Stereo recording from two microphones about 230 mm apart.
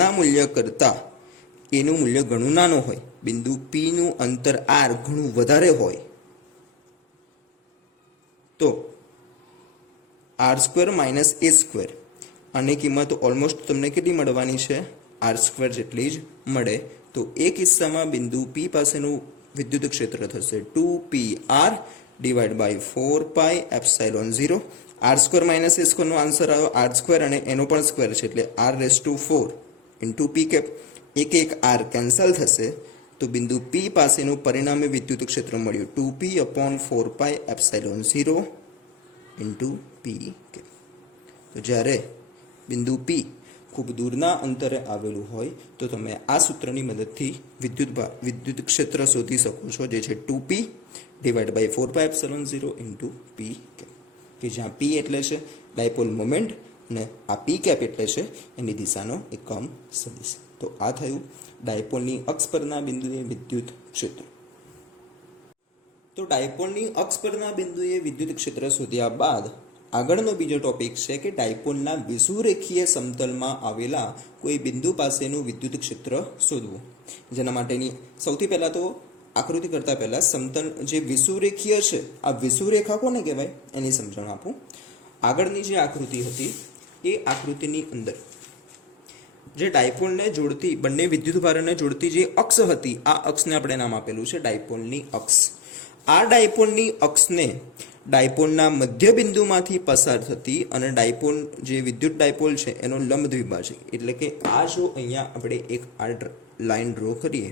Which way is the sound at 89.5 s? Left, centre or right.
Left.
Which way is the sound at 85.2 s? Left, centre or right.
Left.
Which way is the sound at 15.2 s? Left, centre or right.
Left.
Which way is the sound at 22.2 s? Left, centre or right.
Left.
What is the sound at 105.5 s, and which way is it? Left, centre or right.
A man's voice, left.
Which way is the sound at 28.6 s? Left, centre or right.
Left.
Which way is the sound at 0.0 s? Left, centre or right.
Left.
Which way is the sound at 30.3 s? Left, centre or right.
Left.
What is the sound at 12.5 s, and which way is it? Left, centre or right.
A man's voice, left.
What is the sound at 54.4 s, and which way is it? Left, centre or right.
A man's voice, left.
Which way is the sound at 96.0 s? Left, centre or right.
Left.